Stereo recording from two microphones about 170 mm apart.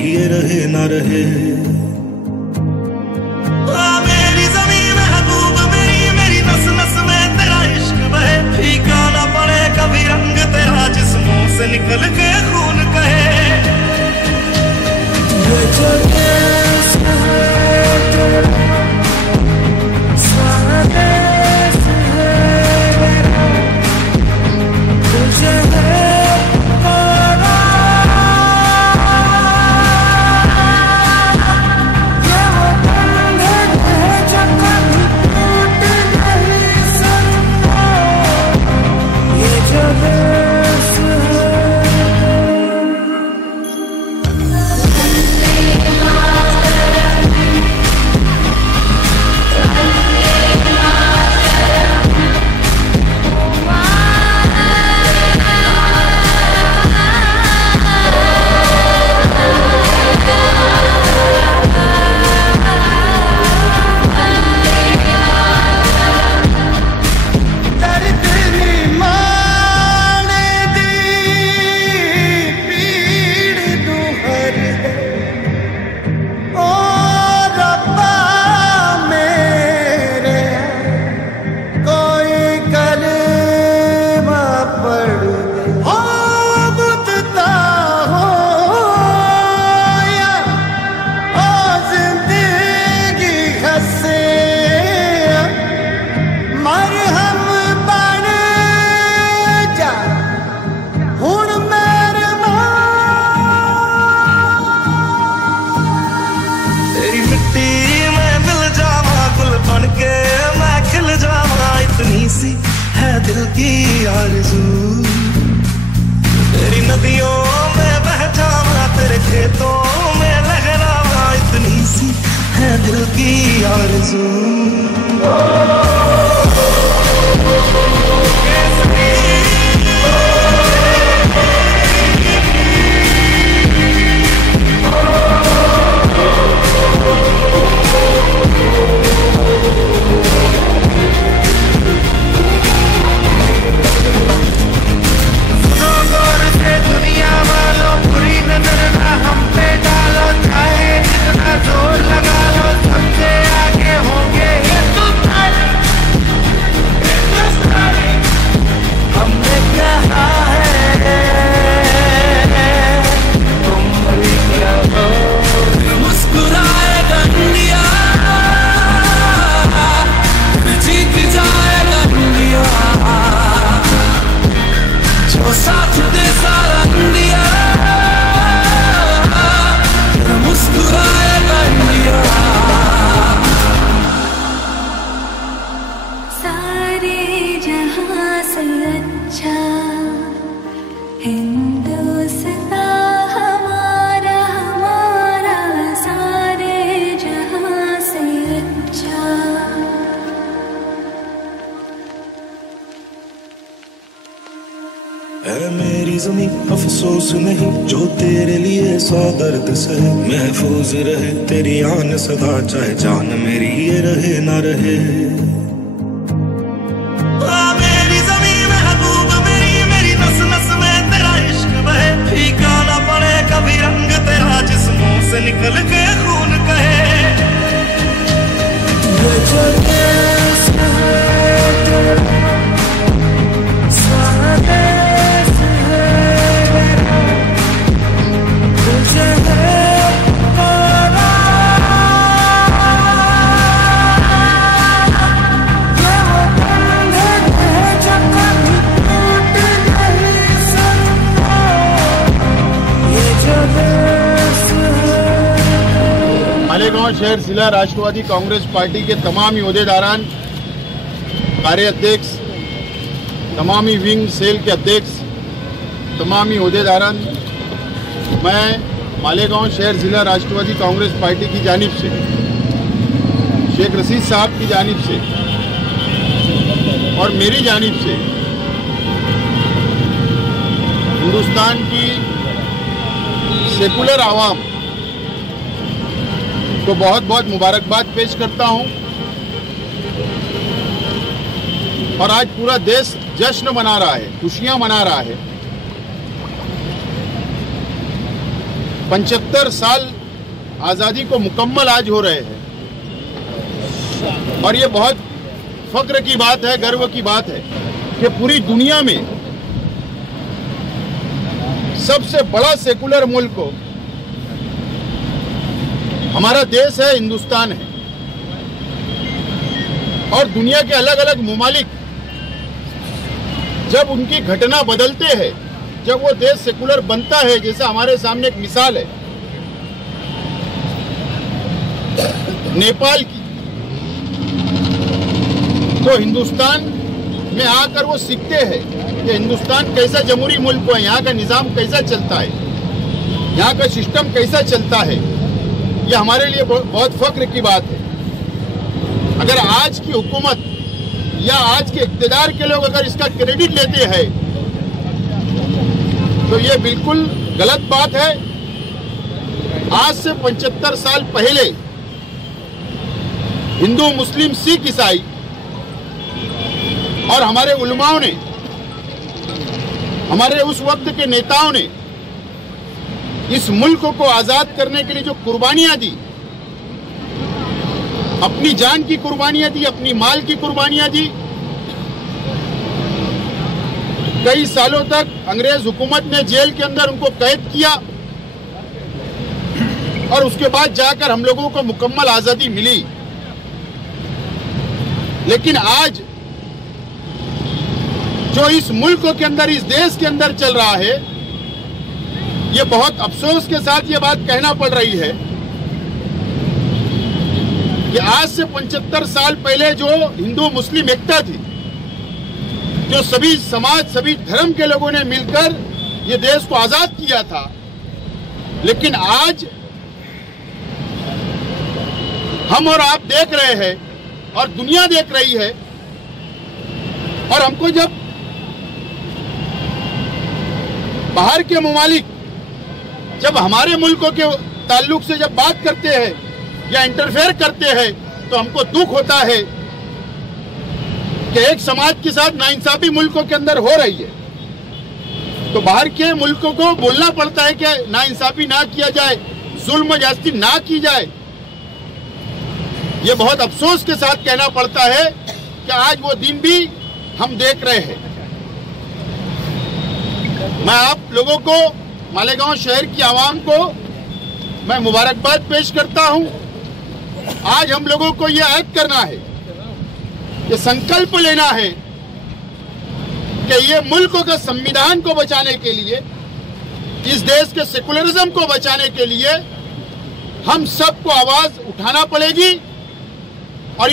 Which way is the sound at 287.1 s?
15° right (ahead or behind).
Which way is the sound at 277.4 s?
40° right (ahead or behind).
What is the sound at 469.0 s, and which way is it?
A man's voice, 10° right (ahead or behind).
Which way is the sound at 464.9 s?
10° right (ahead or behind).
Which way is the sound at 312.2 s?
10° right (ahead or behind).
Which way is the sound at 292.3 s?
10° right (ahead or behind).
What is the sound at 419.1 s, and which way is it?
Speech, 5° right (ahead or behind).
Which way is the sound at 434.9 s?
10° right (ahead or behind).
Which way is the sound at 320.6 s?
40° right (ahead or behind).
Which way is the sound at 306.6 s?
40° right (ahead or behind).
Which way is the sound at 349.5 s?
5° right (ahead or behind).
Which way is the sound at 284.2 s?
10° right (ahead or behind).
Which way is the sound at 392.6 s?
45° right (ahead or behind).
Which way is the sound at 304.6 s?
5° right (ahead or behind).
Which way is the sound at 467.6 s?
10° right (ahead or behind).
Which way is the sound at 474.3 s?
40° right (ahead or behind).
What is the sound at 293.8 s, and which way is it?
Speech, 10° right (ahead or behind).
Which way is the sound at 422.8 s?
10° right (ahead or behind).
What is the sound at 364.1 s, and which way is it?
Speech, 40° right (ahead or behind).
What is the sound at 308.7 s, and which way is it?
Speech, 5° right (ahead or behind).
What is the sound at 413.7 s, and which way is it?
Speech, 10° right (ahead or behind).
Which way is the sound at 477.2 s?
40° right (ahead or behind).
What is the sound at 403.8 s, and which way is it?
Speech, 10° right (ahead or behind).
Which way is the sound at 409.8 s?
40° right (ahead or behind).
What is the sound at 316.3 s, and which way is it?
Speech, 10° right (ahead or behind).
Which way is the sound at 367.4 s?
10° right (ahead or behind).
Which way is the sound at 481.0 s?
5° right (ahead or behind).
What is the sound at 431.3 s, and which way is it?
Speech, 10° right (ahead or behind).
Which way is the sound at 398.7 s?
40° right (ahead or behind).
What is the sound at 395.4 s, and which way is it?
Speech, 10° right (ahead or behind).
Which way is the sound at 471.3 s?
5° right (ahead or behind).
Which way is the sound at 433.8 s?
40° right (ahead or behind).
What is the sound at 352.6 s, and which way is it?
Speech, 45° right (ahead or behind).